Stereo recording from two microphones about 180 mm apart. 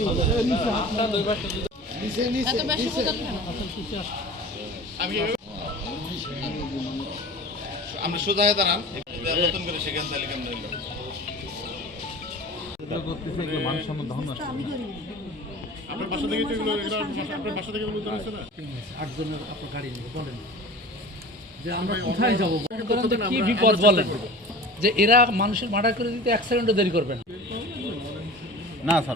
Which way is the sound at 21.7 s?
65° right (ahead or behind).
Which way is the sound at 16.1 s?
90° right.